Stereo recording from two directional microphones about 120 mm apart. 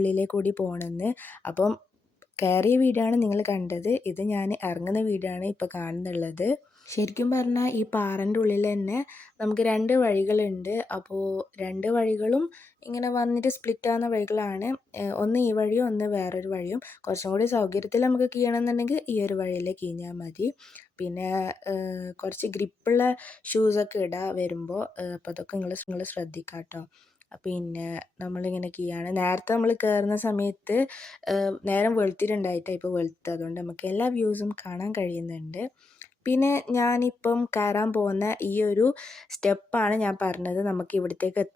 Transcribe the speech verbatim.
ഉള്ളിലേക്ക് കൂടി പോകണമെന്ന്. അപ്പം കയറിയ വീടാണ് നിങ്ങൾ കണ്ടത്. ഇത് ഞാൻ ഇറങ്ങുന്ന വീടാണ് ഇപ്പോൾ കാണുന്നുള്ളത്. ശരിക്കും പറഞ്ഞാൽ ഈ പാറൻ്റെ ഉള്ളിൽ തന്നെ നമുക്ക് രണ്ട് വഴികളുണ്ട്. അപ്പോൾ രണ്ട് വഴികളും ഇങ്ങനെ വന്നിട്ട് സ്പ്ലിറ്റ് ആവുന്ന വഴികളാണ്. ഒന്ന് ഈ വഴിയും ഒന്ന് വേറൊരു വഴിയും. കുറച്ചും കൂടി സൗകര്യത്തിൽ നമുക്ക് കീഴണമെന്നുണ്ടെങ്കിൽ ഈ ഒരു വഴിയിൽ കീഞ്ഞാൽ മതി. പിന്നെ കുറച്ച് ഗ്രിപ്പുള്ള ഷൂസൊക്കെ ഇടുക വരുമ്പോൾ. അപ്പോൾ അതൊക്കെ നിങ്ങൾ നിങ്ങൾ ശ്രദ്ധിക്കുക കേട്ടോ. പിന്നെ നമ്മളിങ്ങനെ കീയാണ്. നേരത്തെ നമ്മൾ കയറുന്ന സമയത്ത് നേരം വെളുത്തിട്ടുണ്ടായിട്ടാണ് ഇപ്പോൾ വെളുത്തത്. അതുകൊണ്ട് നമുക്ക് എല്ലാ വ്യൂസും കാണാൻ കഴിയുന്നുണ്ട്. പിന്നെ ഞാനിപ്പം കയറാൻ പോകുന്ന ഈ ഒരു സ്റ്റെപ്പാണ് ഞാൻ പറഞ്ഞത് നമുക്ക് ഇവിടത്തേക്ക്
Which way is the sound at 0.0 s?
15° left (ahead or behind).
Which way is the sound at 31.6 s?
15° left (ahead or behind).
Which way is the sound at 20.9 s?
15° left (ahead or behind).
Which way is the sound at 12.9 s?
25° left (ahead or behind).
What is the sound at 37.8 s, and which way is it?
Speech, 15° left (ahead or behind).